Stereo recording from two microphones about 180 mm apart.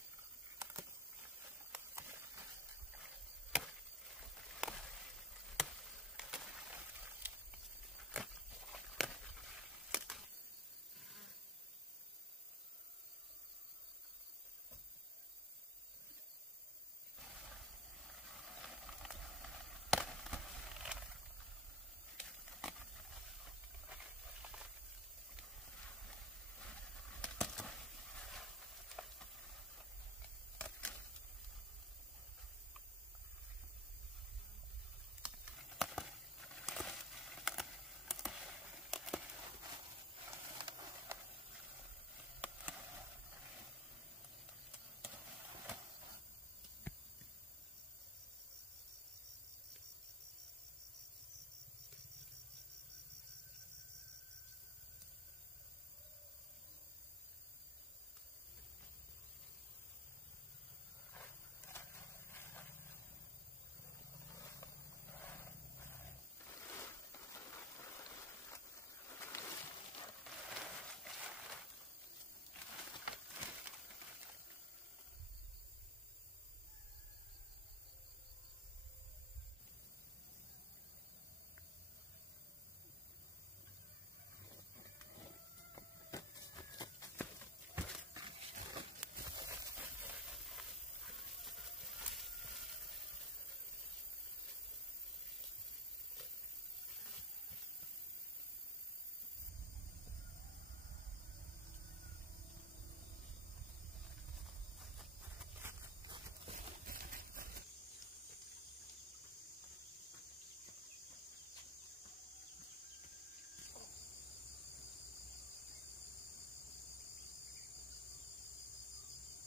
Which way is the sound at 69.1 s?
15° left (ahead or behind).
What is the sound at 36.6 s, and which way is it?
Computer keyboard, centre (ahead or behind).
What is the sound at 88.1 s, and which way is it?
Dog, 30° right (ahead or behind).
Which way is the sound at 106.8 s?
50° right (ahead or behind).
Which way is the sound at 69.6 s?
30° left (ahead or behind).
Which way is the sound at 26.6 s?
5° left (ahead or behind).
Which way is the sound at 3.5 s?
5° right (ahead or behind).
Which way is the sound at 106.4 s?
35° right (ahead or behind).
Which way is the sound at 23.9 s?
5° right (ahead or behind).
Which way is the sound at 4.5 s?
Centre (ahead or behind).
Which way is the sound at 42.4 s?
10° right (ahead or behind).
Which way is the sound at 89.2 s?
20° right (ahead or behind).